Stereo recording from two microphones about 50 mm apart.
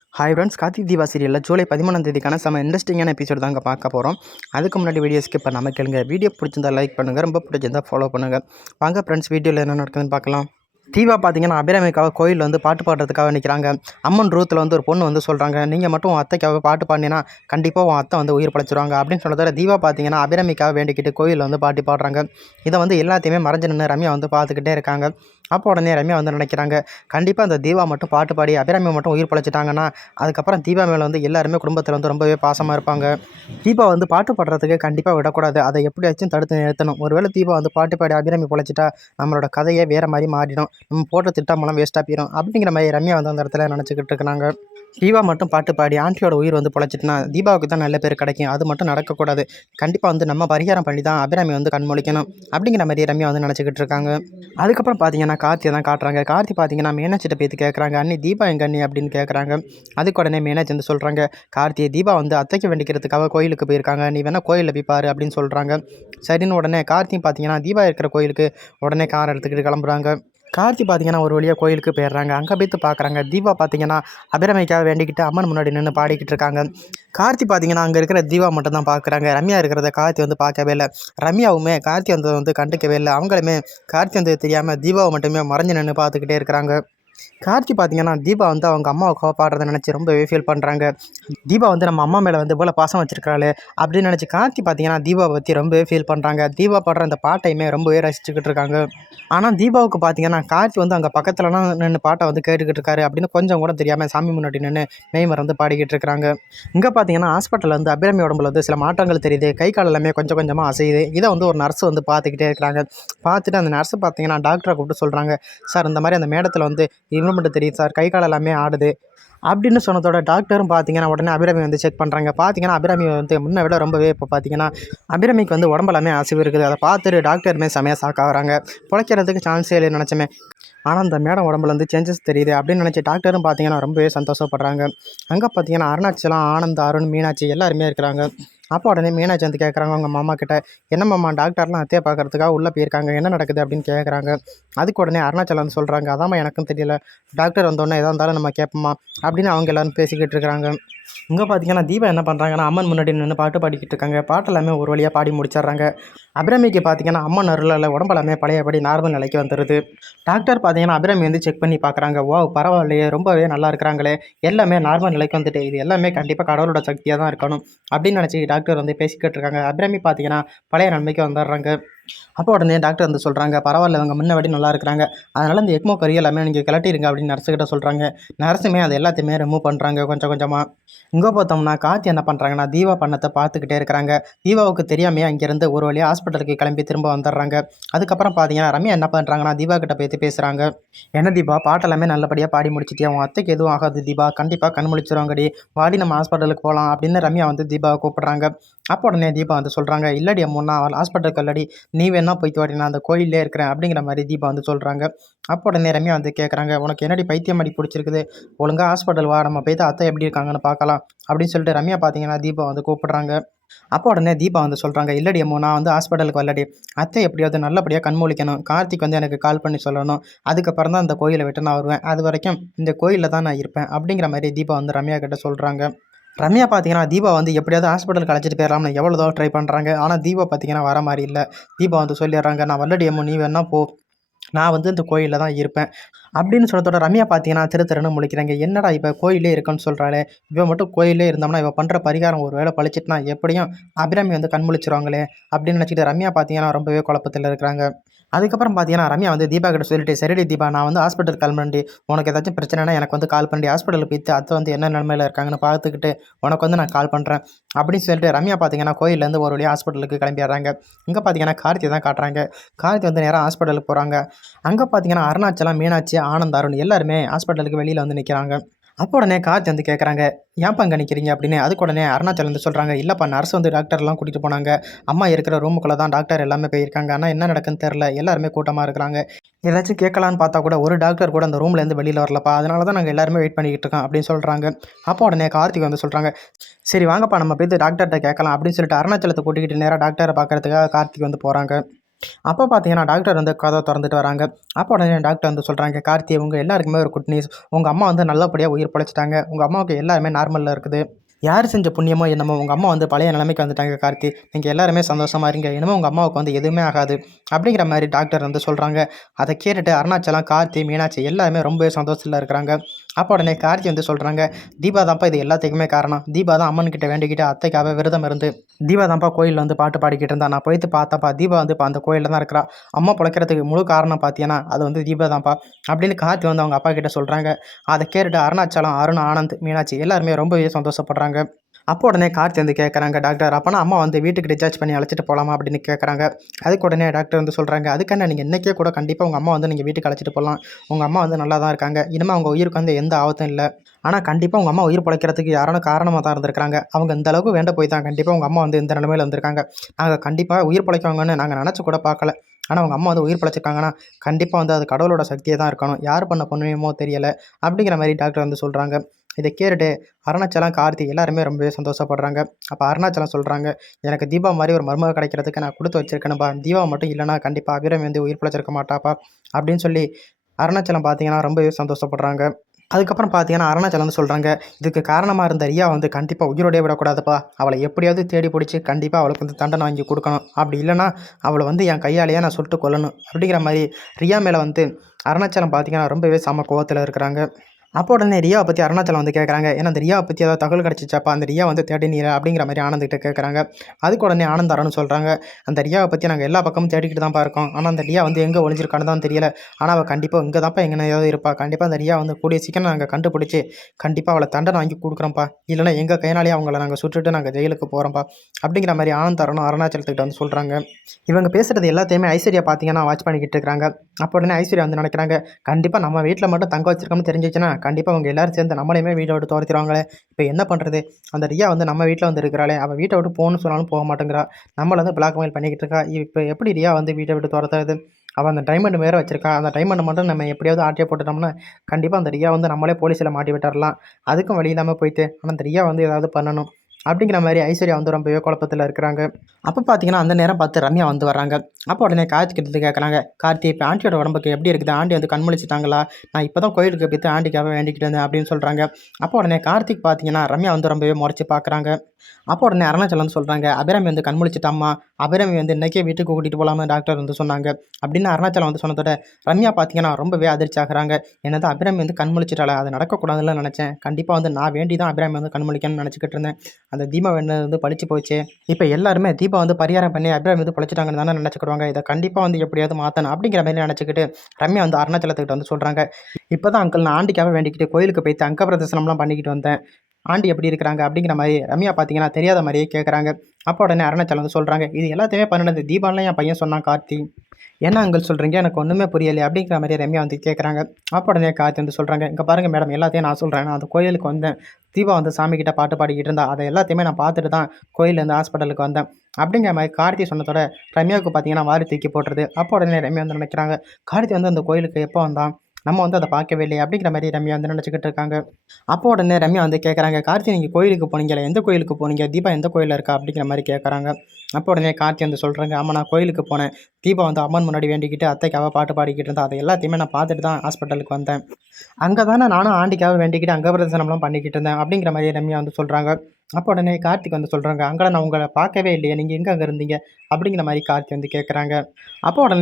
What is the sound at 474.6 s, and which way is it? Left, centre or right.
Speech, left.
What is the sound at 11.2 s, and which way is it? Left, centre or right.
Speech, left.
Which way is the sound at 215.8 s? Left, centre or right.
Centre.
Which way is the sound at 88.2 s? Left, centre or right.
Left.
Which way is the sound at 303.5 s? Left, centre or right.
Left.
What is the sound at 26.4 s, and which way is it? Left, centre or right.
Speech, centre.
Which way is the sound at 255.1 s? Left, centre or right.
Left.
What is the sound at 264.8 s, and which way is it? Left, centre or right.
Speech, left.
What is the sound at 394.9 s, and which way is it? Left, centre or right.
Speech, centre.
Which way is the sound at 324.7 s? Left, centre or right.
Centre.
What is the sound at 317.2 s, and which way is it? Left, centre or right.
Speech, centre.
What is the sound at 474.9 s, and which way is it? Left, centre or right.
Speech, left.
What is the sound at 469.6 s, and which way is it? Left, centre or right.
Speech, left.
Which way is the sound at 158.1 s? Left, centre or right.
Left.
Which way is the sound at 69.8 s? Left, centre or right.
Left.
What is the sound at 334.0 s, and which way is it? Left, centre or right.
Speech, left.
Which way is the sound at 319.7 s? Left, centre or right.
Centre.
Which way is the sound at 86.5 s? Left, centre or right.
Left.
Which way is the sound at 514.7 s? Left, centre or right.
Centre.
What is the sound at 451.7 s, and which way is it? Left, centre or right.
Speech, left.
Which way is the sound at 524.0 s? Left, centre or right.
Right.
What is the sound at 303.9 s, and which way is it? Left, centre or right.
Speech, centre.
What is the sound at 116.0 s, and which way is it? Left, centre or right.
Speech, centre.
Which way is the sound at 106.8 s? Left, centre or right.
Right.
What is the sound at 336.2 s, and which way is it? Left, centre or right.
Speech, left.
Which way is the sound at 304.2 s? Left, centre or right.
Left.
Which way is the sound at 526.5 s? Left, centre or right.
Right.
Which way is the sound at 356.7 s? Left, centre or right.
Centre.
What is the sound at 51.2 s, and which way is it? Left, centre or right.
Speech, centre.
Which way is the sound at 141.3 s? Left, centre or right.
Left.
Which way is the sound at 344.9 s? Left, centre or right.
Centre.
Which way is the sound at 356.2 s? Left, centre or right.
Centre.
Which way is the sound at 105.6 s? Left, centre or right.
Centre.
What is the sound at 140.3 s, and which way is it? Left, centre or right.
Speech, left.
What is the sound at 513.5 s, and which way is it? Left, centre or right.
Speech, left.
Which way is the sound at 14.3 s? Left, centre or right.
Centre.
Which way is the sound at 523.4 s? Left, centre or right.
Right.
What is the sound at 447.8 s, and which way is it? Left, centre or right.
Speech, left.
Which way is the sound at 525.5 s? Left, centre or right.
Centre.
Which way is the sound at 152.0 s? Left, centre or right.
Left.